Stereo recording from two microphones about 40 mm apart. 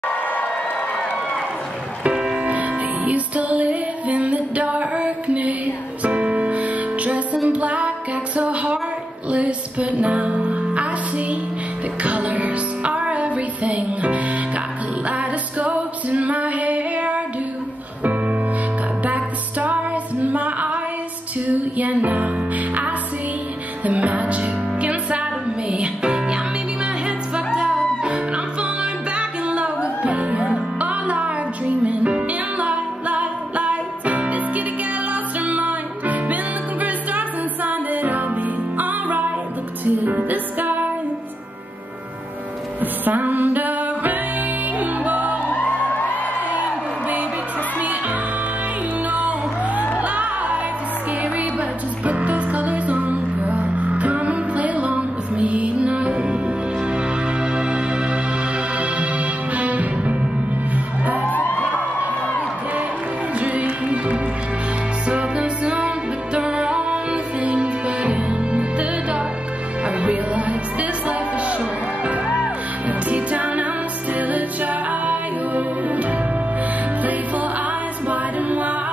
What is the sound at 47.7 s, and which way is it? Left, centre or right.
Music, right.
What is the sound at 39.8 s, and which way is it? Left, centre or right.
Music, right.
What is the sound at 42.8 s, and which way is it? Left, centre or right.
Music, right.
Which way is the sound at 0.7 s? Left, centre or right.
Centre.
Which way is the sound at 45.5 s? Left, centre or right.
Left.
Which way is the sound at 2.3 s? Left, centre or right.
Right.